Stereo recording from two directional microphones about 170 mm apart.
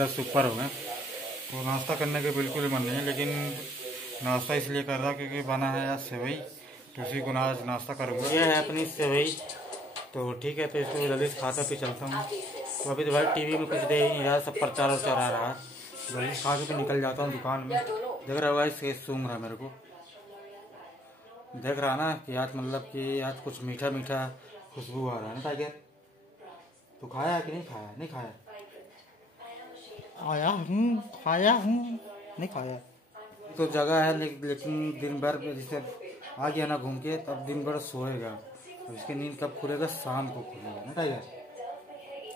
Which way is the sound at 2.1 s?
Centre (ahead or behind).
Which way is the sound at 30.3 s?
50° left (ahead or behind).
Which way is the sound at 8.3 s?
15° left (ahead or behind).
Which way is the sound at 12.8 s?
5° left (ahead or behind).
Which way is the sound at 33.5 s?
10° left (ahead or behind).